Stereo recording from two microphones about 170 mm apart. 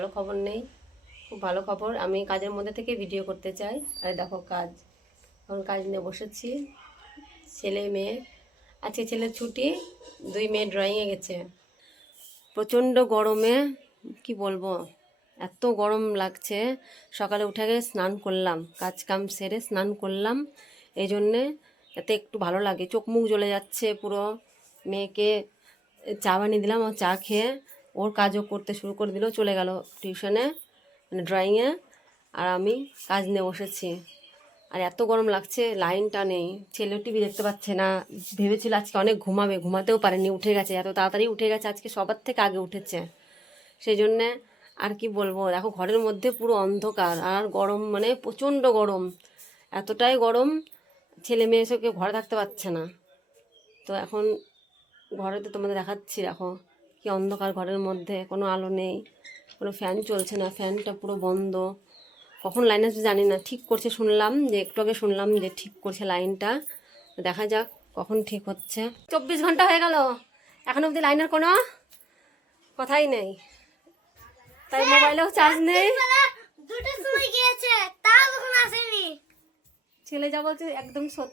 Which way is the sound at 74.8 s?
10° left (ahead or behind).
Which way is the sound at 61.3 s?
5° right (ahead or behind).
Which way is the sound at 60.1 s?
25° right (ahead or behind).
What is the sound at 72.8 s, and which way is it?
Speech, centre (ahead or behind).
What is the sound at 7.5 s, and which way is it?
A woman's voice, 5° right (ahead or behind).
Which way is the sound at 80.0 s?
20° right (ahead or behind).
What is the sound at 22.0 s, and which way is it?
A woman's voice, centre (ahead or behind).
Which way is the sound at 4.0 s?
20° right (ahead or behind).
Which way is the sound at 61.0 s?
25° right (ahead or behind).